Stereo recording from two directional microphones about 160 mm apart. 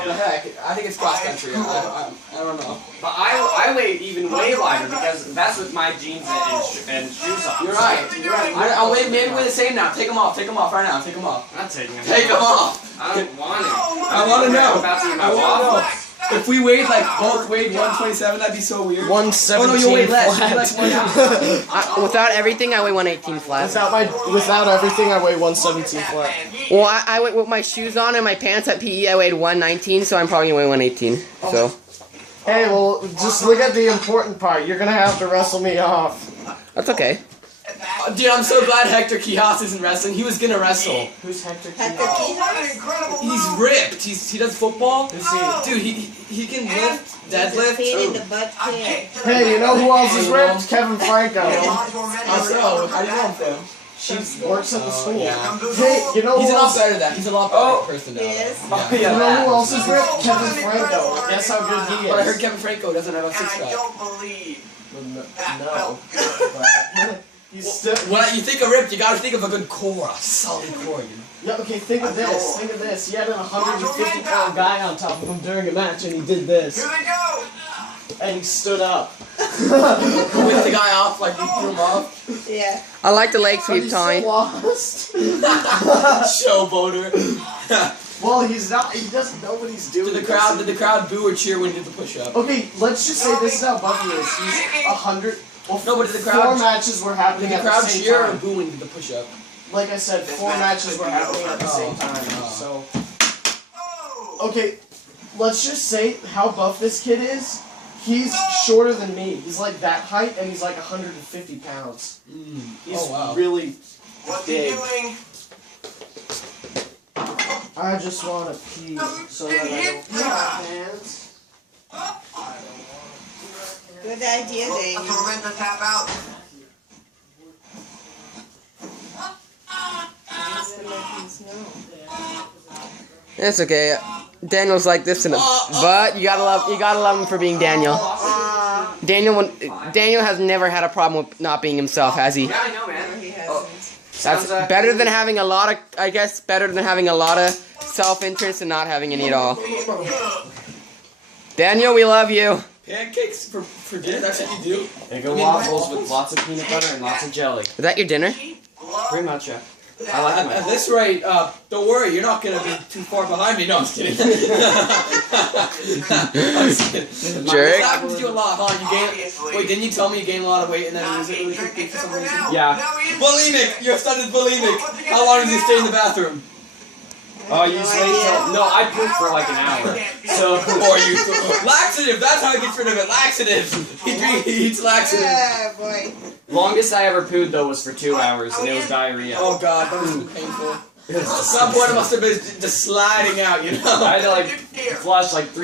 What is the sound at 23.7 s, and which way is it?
Speech, 15° left (ahead or behind).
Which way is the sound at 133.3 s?
10° right (ahead or behind).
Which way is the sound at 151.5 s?
10° right (ahead or behind).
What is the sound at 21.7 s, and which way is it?
A man's voice, 10° right (ahead or behind).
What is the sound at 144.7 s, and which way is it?
Speech, 15° right (ahead or behind).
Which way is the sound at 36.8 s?
15° right (ahead or behind).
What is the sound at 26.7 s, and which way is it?
A man's voice, 15° right (ahead or behind).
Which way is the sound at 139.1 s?
15° right (ahead or behind).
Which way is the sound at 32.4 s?
15° left (ahead or behind).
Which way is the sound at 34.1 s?
10° left (ahead or behind).